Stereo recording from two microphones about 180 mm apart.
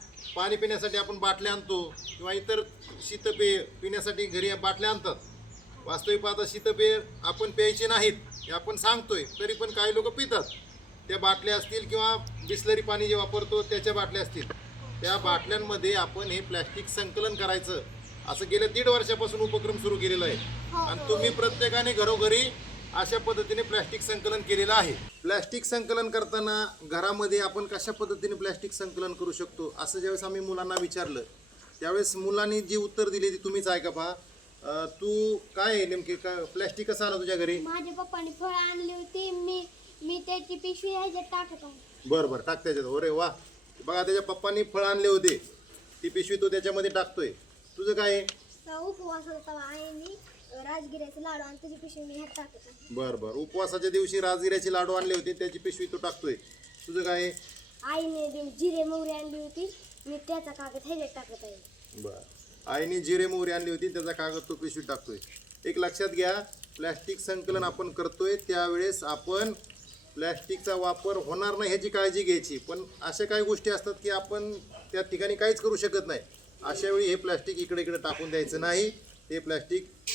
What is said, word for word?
पाणी पिण्यासाठी आपण बाटल्या आणतो किंवा इतर शीतपेय पिण्यासाठी घरी बाटल्या आणतात. वास्तविक पाहता शीतपेय आपण प्यायचे नाहीत हे आपण सांगतोय, तरी पण काही लोक पितात. त्या बाटल्या असतील किंवा बिस्लरी पाणी जे वापरतो त्याच्या बाटल्या असतील, त्या बाटल्यांमध्ये आपण हे प्लॅस्टिक संकलन करायचं असं गेल्या दीड वर्षापासून उपक्रम सुरू केलेला आहे. आणि तुम्ही प्रत्येकाने घरोघरी अशा पद्धतीने प्लॅस्टिक संकलन केलेलं आहे. प्लॅस्टिक संकलन करताना घरामध्ये आपण कशा पद्धतीने प्लॅस्टिक संकलन करू शकतो असं ज्यावेळेस आम्ही मुलांना विचारलं त्यावेळेस मुलांनी जी उत्तर दिली ती तुम्हीच ऐका पहा. तू काय आहे नेमके का प्लॅस्टिक कसं आलं तुझ्या घरी? माझ्या पप्पाने फळ आणली होती, मी मी त्याची पिशवी ह्याच्यात टाकत आहे. बरं बरं टाक त्याच्यात. अरे वा, बघा त्याच्या पप्पांनी फळ आणले होते, ती पिशवी तो त्याच्यामध्ये टाकतोय. तुझं काय आहे? उपवास होता आहे, मी राजगिऱ्याचे लाडू आणि त्याची पिशवी मी ह्यात टाकत आहे. बरं बरं, उपवासाच्या दिवशी राजगिऱ्याचे लाडू आणले होते त्याची पिशवी तो टाकतोय. तुझं काय आहे? आईने जिरे मोहरी आणली होती, मी त्याचा कागद ह्याच्यात टाकत आहे. बरं, आईने जिरे मोहरी आणली होती त्याचा कागद तो पिशवी टाकतोय. एक लक्षात घ्या, प्लॅस्टिक संकलन आपण करतोय त्यावेळेस आपण प्लॅस्टिकचा वापर होणार नाही ह्याची काळजी घ्यायची. पण अशा काही गोष्टी असतात की आपण त्या ठिकाणी काहीच करू शकत नाही, अशा वेळी हे प्लॅस्टिक इकडे इकडे टाकून द्यायचं नाही. हे प्लॅस्टिक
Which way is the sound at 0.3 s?
5° left (ahead or behind).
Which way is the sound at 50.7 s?
20° left (ahead or behind).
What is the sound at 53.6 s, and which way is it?
A man's voice, centre (ahead or behind).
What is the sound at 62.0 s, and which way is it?
Speech, 10° right (ahead or behind).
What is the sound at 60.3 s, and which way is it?
Speech, 10° right (ahead or behind).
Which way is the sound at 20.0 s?
5° left (ahead or behind).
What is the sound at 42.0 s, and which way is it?
A man's voice, 5° left (ahead or behind).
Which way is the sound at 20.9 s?
10° left (ahead or behind).